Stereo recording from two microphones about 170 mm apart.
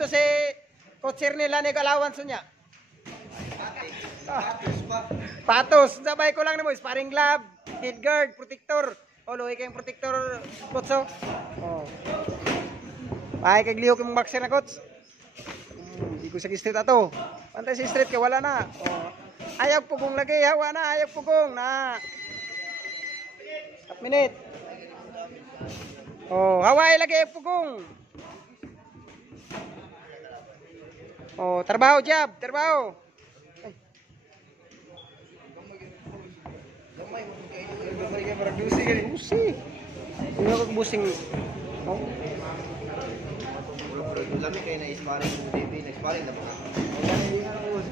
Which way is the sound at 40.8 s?
10° right (ahead or behind).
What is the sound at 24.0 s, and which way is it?
A man's voice, 25° left (ahead or behind).